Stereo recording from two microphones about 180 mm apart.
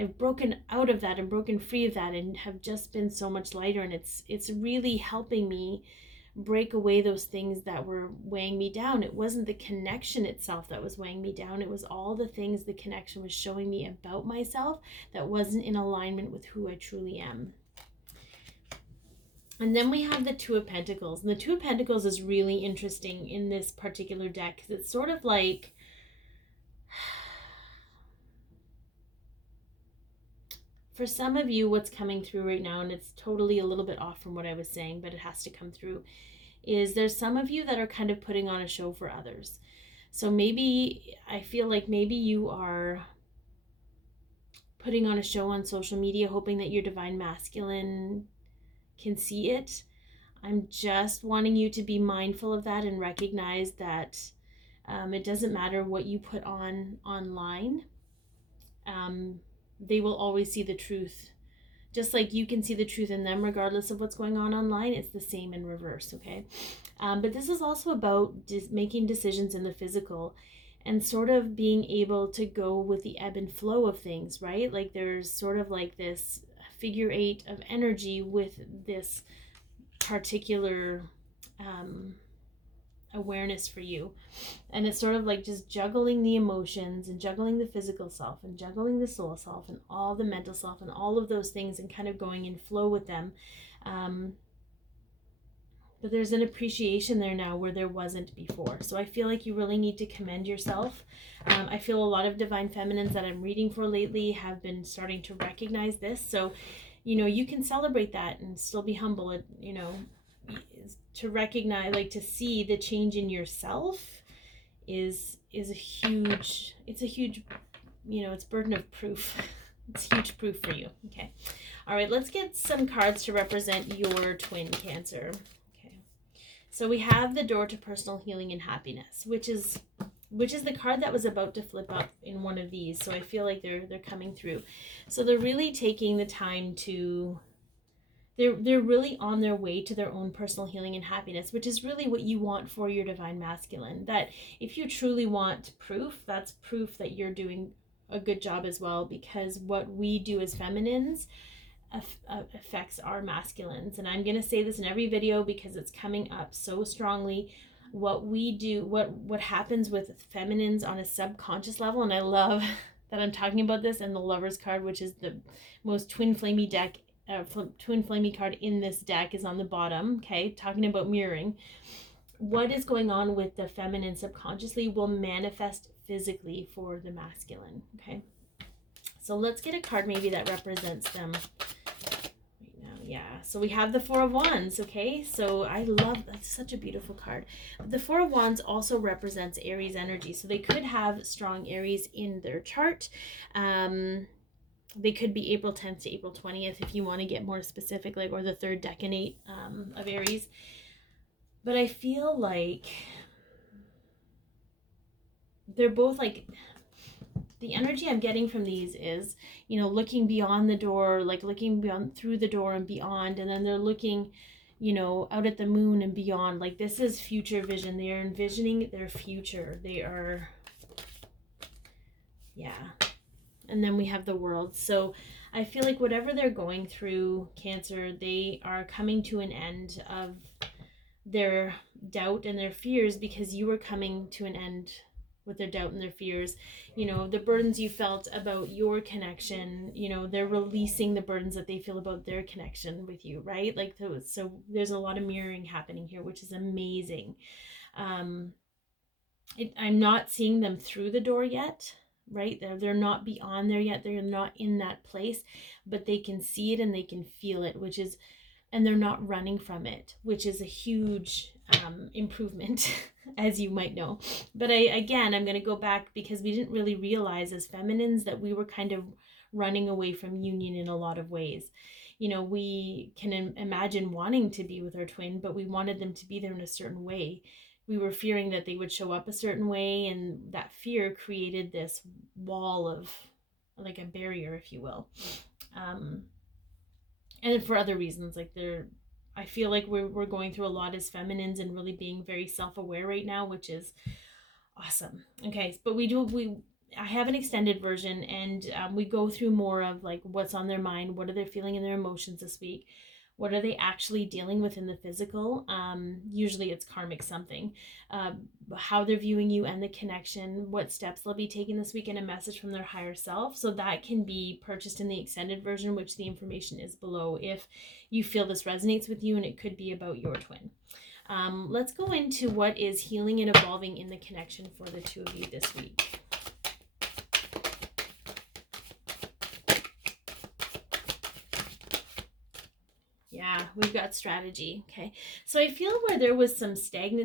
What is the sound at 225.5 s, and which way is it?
Speech, 40° right (ahead or behind).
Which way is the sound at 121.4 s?
45° right (ahead or behind).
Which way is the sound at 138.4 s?
35° right (ahead or behind).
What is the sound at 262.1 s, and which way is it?
A woman's voice, 40° right (ahead or behind).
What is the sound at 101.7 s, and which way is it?
Speech, 35° right (ahead or behind).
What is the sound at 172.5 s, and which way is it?
Speech, 35° right (ahead or behind).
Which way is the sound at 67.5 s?
40° right (ahead or behind).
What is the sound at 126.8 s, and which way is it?
A woman's voice, 40° right (ahead or behind).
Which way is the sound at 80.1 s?
40° right (ahead or behind).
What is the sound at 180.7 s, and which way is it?
Speech, 50° right (ahead or behind).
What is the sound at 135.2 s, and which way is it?
Speech, 40° right (ahead or behind).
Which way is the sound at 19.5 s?
40° right (ahead or behind).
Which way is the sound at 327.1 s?
30° right (ahead or behind).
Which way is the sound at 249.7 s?
35° right (ahead or behind).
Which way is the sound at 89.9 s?
40° right (ahead or behind).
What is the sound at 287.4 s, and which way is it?
Speech, 40° right (ahead or behind).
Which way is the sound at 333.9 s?
45° right (ahead or behind).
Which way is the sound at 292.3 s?
35° right (ahead or behind).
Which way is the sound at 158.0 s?
35° right (ahead or behind).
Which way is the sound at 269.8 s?
35° right (ahead or behind).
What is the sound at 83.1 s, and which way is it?
Speech, 40° right (ahead or behind).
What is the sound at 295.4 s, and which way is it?
Speech, 35° right (ahead or behind).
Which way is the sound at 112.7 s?
35° right (ahead or behind).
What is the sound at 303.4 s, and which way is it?
Speech, 35° right (ahead or behind).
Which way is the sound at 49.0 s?
40° right (ahead or behind).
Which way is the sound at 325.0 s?
35° right (ahead or behind).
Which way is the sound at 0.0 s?
40° right (ahead or behind).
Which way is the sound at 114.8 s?
40° right (ahead or behind).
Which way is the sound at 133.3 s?
40° right (ahead or behind).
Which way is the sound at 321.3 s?
40° right (ahead or behind).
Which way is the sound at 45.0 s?
40° right (ahead or behind).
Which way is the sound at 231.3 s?
40° right (ahead or behind).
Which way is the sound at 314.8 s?
35° right (ahead or behind).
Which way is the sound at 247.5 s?
40° right (ahead or behind).